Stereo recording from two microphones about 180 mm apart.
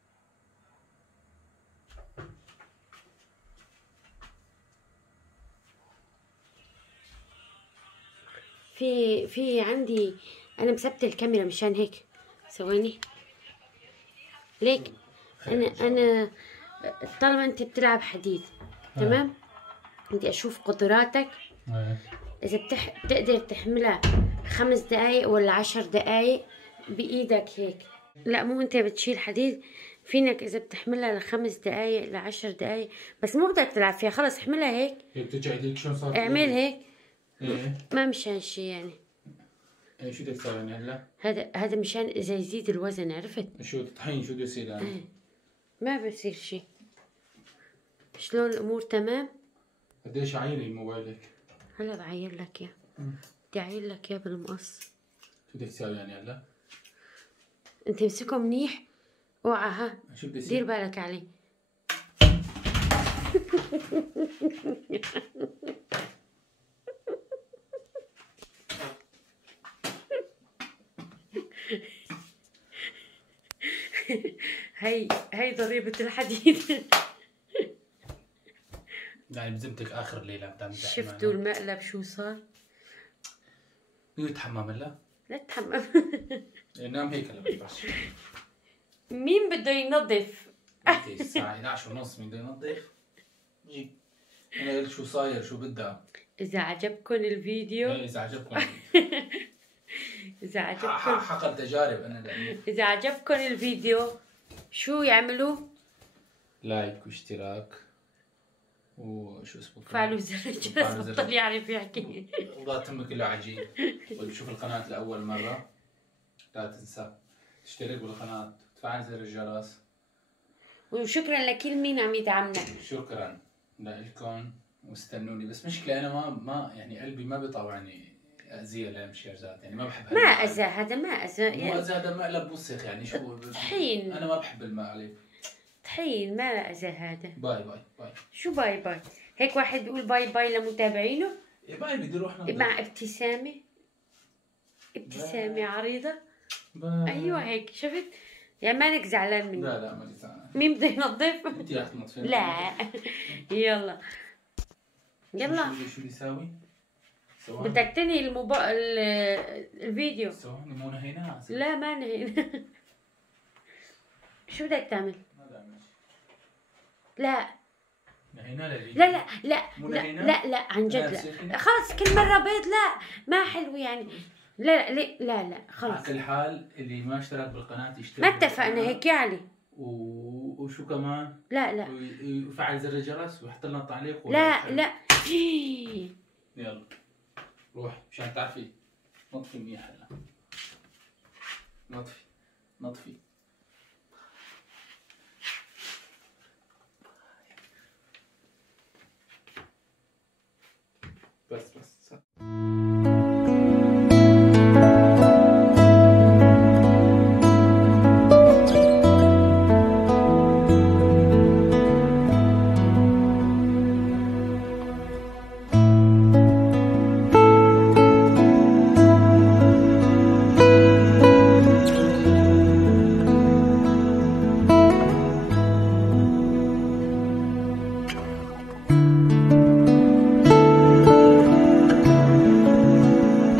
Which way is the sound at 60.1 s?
10° left (ahead or behind).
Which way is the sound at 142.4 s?
15° right (ahead or behind).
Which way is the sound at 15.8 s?
45° left (ahead or behind).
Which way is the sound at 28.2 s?
10° right (ahead or behind).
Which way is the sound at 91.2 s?
10° right (ahead or behind).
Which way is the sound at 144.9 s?
15° right (ahead or behind).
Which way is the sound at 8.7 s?
40° left (ahead or behind).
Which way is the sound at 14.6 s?
35° left (ahead or behind).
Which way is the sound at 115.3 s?
15° right (ahead or behind).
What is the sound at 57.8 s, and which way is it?
Speech, centre (ahead or behind).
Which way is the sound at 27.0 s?
65° left (ahead or behind).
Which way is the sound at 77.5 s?
10° right (ahead or behind).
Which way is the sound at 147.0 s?
Centre (ahead or behind).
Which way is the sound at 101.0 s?
Centre (ahead or behind).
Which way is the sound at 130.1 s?
15° right (ahead or behind).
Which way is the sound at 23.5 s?
55° left (ahead or behind).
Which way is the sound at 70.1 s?
Centre (ahead or behind).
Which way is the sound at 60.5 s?
Centre (ahead or behind).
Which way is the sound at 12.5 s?
30° left (ahead or behind).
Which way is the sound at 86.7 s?
Centre (ahead or behind).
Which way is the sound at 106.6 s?
10° right (ahead or behind).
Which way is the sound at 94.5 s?
5° right (ahead or behind).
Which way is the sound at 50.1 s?
Centre (ahead or behind).